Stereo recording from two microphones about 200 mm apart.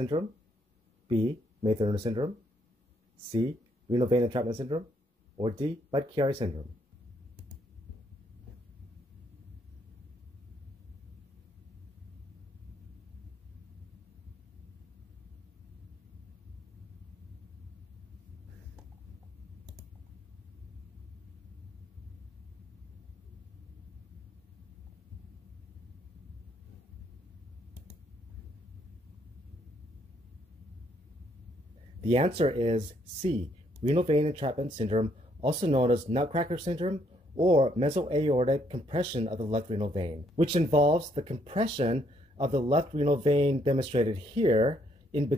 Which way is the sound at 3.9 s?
25° right (ahead or behind).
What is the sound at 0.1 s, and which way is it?
Speech, 25° right (ahead or behind).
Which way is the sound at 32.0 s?
30° right (ahead or behind).